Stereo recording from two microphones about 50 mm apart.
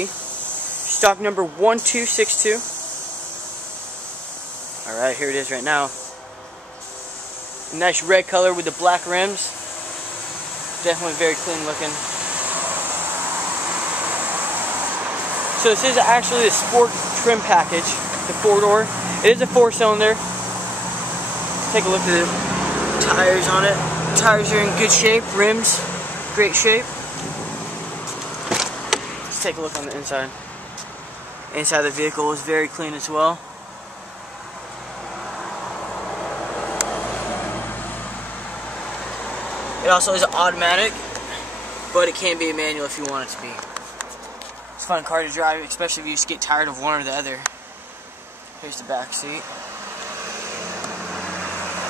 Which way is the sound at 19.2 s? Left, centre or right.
Right.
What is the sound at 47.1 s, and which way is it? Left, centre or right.
Speech, right.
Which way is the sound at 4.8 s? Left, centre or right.
Right.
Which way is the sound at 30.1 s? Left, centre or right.
Centre.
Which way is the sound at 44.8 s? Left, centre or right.
Right.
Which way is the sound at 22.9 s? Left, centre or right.
Right.